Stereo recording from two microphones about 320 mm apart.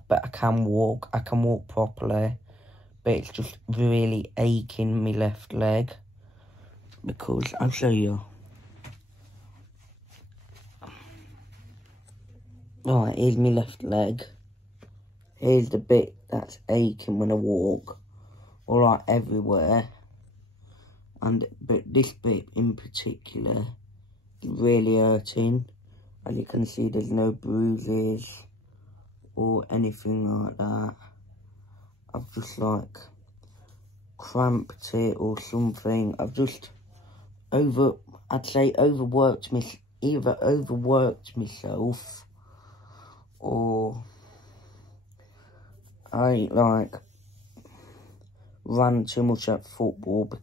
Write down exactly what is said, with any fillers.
but I can walk. I can walk properly, but it's just really aching my left leg because I'll show you. Right, here's my left leg. Here's the bit that's aching when I walk, all right, everywhere. And but this bit in particular is really hurting. As you can see, there's no bruises or anything like that. I've just like cramped it or something. I've just over, I'd say overworked me, either overworked myself or I like ran too much at football.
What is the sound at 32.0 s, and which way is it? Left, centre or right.
Speech, centre.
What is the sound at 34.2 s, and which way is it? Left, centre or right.
Speech, centre.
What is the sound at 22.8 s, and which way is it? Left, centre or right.
Speech, centre.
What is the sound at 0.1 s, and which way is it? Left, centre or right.
Speech, centre.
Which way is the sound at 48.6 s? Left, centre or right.
Centre.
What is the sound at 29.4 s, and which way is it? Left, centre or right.
Speech, left.